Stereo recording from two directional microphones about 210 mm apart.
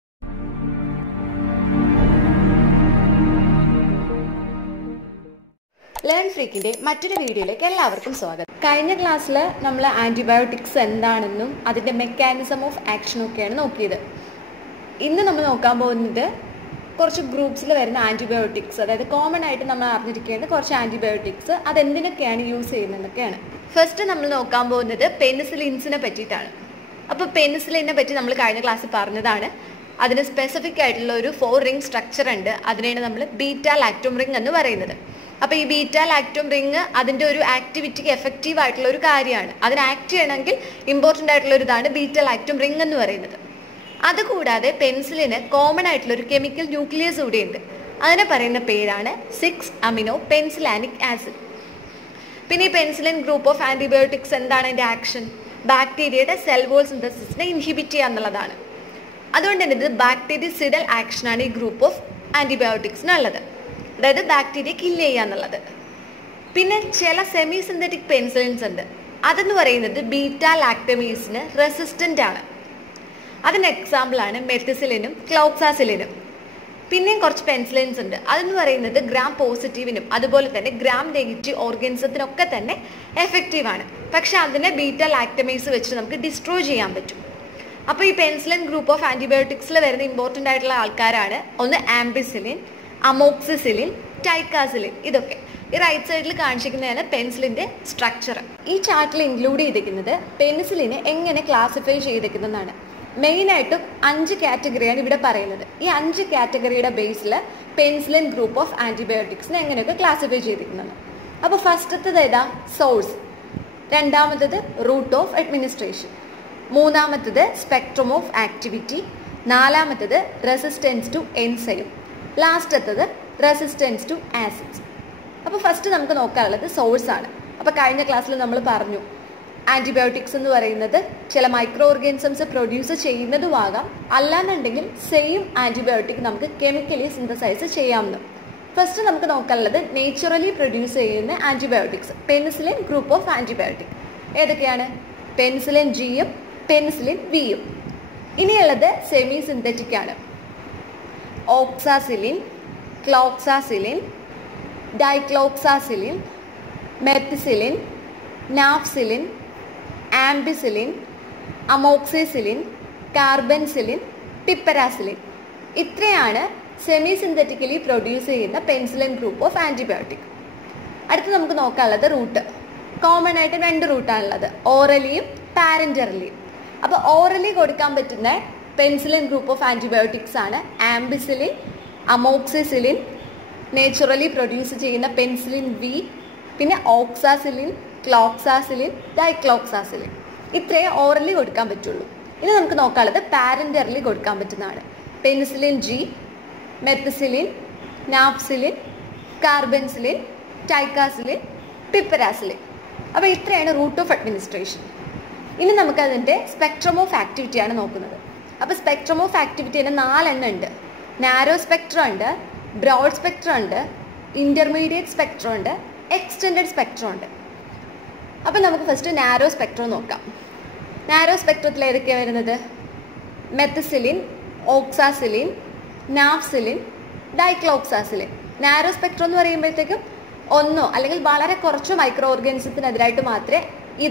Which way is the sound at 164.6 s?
15° right (ahead or behind).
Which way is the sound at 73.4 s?
5° left (ahead or behind).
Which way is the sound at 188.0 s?
20° right (ahead or behind).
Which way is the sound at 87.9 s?
5° left (ahead or behind).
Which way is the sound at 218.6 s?
20° right (ahead or behind).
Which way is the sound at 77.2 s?
5° left (ahead or behind).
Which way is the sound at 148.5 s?
20° right (ahead or behind).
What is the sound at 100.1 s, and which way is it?
A woman's voice, 25° right (ahead or behind).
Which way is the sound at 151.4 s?
20° right (ahead or behind).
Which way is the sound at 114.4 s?
20° right (ahead or behind).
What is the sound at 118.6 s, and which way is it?
A woman's voice, 15° right (ahead or behind).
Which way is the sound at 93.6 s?
5° left (ahead or behind).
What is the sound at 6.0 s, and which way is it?
Speech, 20° left (ahead or behind).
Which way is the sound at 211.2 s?
15° right (ahead or behind).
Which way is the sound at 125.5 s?
20° right (ahead or behind).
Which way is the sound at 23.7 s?
5° left (ahead or behind).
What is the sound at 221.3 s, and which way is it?
A woman's voice, 20° right (ahead or behind).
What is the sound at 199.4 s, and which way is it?
A woman's voice, 15° right (ahead or behind).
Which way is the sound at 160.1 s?
15° right (ahead or behind).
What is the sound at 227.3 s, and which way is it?
A woman's voice, 20° right (ahead or behind).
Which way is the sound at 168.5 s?
20° right (ahead or behind).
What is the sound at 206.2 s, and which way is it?
A woman's voice, 20° right (ahead or behind).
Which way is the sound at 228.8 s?
20° right (ahead or behind).